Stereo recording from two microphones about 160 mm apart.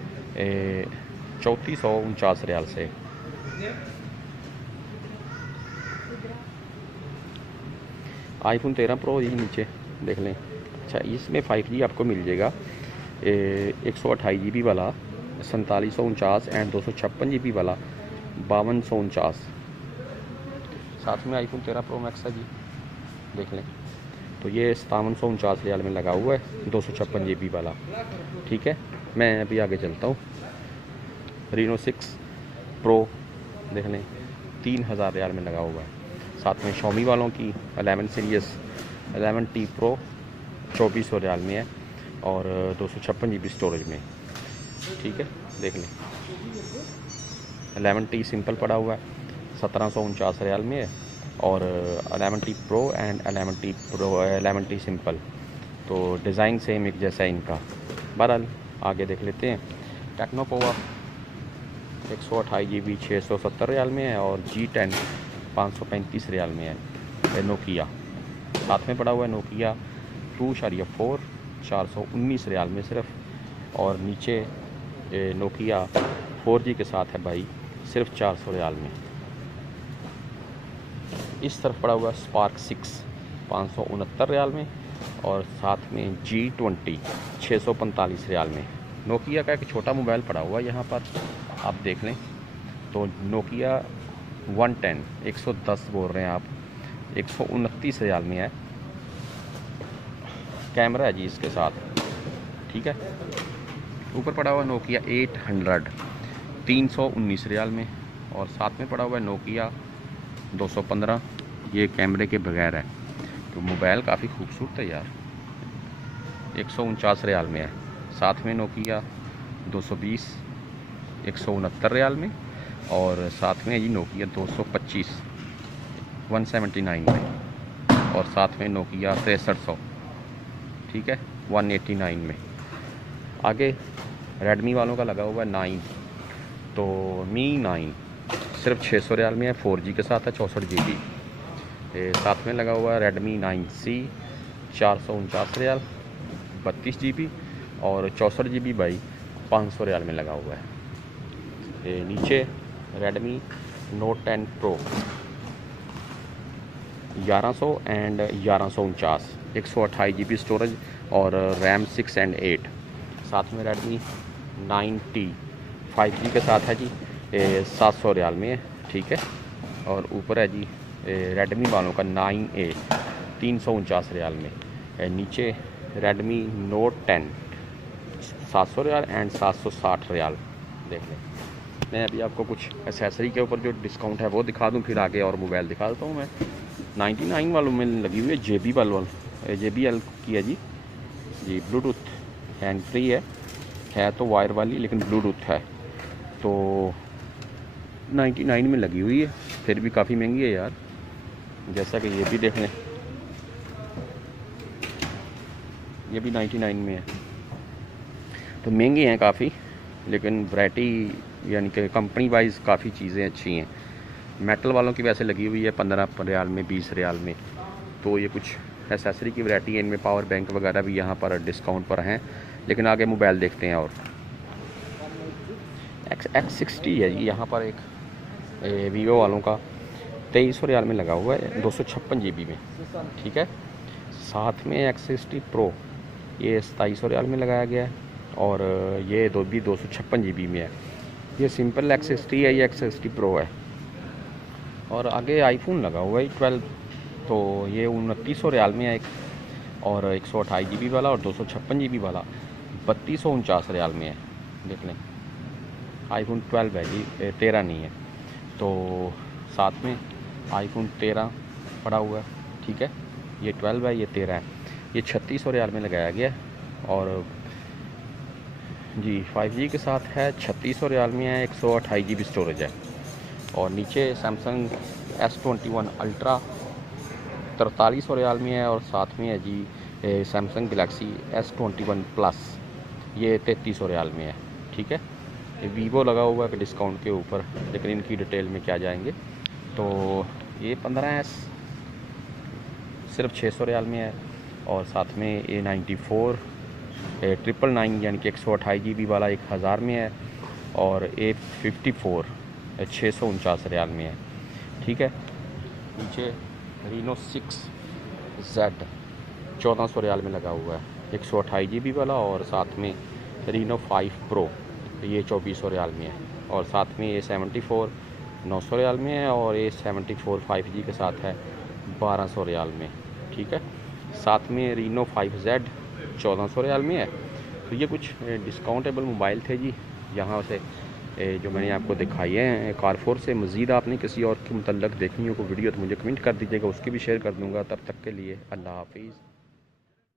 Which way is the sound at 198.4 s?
15° right (ahead or behind).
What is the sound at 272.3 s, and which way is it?
Speech, centre (ahead or behind).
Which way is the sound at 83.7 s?
5° right (ahead or behind).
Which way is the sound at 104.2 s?
5° right (ahead or behind).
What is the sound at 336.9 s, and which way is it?
Speech, centre (ahead or behind).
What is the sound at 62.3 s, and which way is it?
Speech, 10° right (ahead or behind).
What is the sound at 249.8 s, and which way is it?
Speech, 10° right (ahead or behind).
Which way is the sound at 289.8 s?
10° right (ahead or behind).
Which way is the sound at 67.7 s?
5° right (ahead or behind).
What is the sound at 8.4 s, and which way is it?
Speech, 5° right (ahead or behind).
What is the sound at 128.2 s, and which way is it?
Speech, 5° right (ahead or behind).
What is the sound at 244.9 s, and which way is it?
Speech, 10° right (ahead or behind).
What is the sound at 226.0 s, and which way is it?
Speech, 5° right (ahead or behind).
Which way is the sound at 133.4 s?
5° right (ahead or behind).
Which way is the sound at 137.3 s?
Centre (ahead or behind).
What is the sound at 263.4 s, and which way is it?
Speech, 5° right (ahead or behind).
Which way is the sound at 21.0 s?
10° right (ahead or behind).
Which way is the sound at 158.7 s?
5° right (ahead or behind).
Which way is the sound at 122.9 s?
20° right (ahead or behind).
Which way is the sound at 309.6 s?
10° right (ahead or behind).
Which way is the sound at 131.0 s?
10° right (ahead or behind).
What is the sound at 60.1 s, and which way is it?
Speech, 10° right (ahead or behind).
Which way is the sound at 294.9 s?
5° right (ahead or behind).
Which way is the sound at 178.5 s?
5° right (ahead or behind).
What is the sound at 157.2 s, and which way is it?
Speech, 5° right (ahead or behind).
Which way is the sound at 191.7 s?
10° right (ahead or behind).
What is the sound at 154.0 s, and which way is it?
Speech, 10° right (ahead or behind).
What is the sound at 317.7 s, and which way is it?
Speech, 5° right (ahead or behind).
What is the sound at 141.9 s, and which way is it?
Speech, 5° right (ahead or behind).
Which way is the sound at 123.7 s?
10° right (ahead or behind).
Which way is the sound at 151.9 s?
5° right (ahead or behind).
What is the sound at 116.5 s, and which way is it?
Speech, 5° right (ahead or behind).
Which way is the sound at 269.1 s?
Centre (ahead or behind).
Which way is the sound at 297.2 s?
5° right (ahead or behind).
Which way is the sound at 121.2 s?
10° right (ahead or behind).